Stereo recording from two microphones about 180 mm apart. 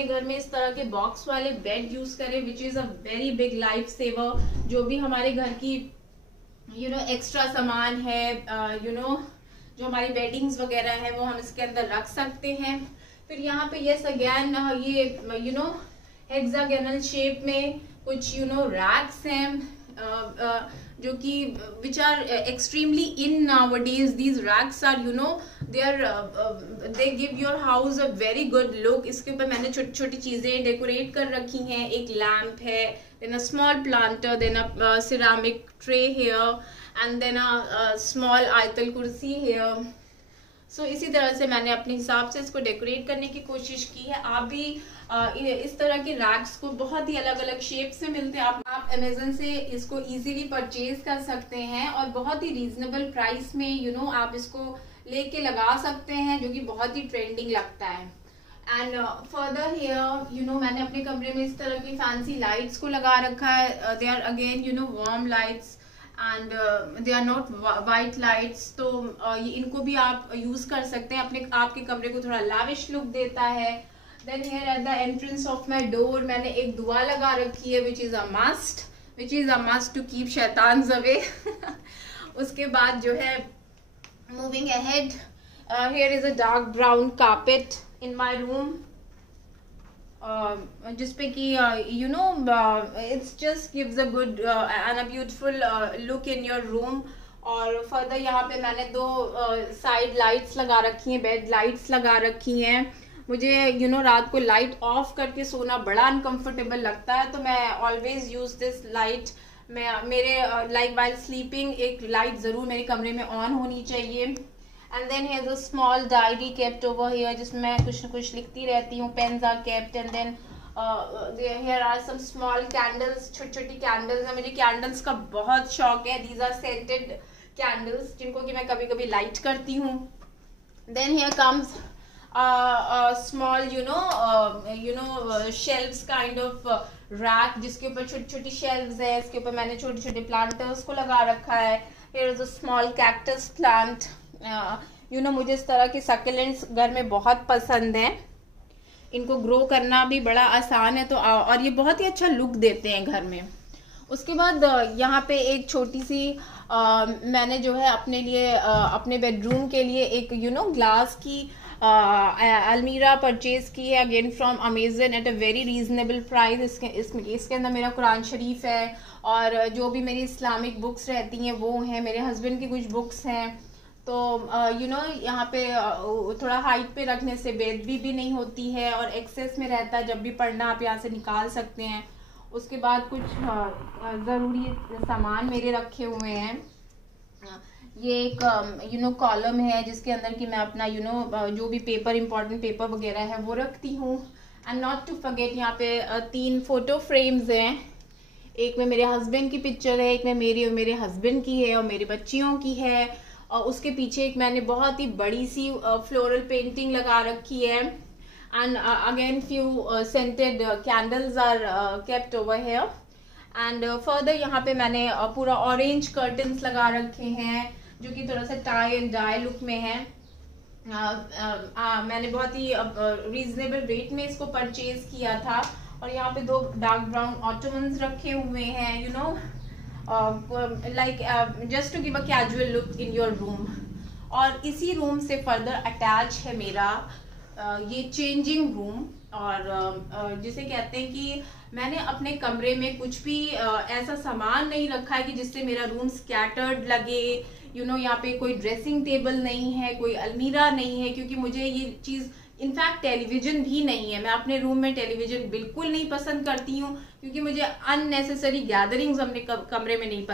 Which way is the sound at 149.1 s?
35° left (ahead or behind).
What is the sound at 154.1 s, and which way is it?
A woman's voice, 25° left (ahead or behind).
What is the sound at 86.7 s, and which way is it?
A woman's voice, 35° left (ahead or behind).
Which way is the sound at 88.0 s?
15° left (ahead or behind).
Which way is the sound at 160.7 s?
30° left (ahead or behind).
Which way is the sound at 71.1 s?
75° right (ahead or behind).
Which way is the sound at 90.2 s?
10° left (ahead or behind).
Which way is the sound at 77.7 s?
65° right (ahead or behind).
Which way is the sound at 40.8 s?
90° right.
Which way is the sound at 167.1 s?
30° left (ahead or behind).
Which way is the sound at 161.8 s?
45° left (ahead or behind).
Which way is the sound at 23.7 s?
60° right (ahead or behind).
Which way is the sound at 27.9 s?
90° right.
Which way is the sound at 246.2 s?
5° left (ahead or behind).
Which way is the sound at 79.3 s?
80° right.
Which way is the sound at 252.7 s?
5° right (ahead or behind).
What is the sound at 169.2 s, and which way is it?
A woman's voice, centre (ahead or behind).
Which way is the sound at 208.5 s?
45° left (ahead or behind).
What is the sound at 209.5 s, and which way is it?
A woman's voice, 30° left (ahead or behind).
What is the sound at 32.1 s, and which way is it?
A woman's voice, 60° right (ahead or behind).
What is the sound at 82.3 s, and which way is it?
A woman's voice, 90° right.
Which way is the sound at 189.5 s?
10° right (ahead or behind).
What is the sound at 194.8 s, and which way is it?
A woman's voice, 5° left (ahead or behind).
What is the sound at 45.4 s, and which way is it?
A woman's voice, 45° right (ahead or behind).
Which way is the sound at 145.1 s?
20° left (ahead or behind).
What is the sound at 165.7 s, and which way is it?
A woman's voice, 40° left (ahead or behind).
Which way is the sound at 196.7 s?
15° left (ahead or behind).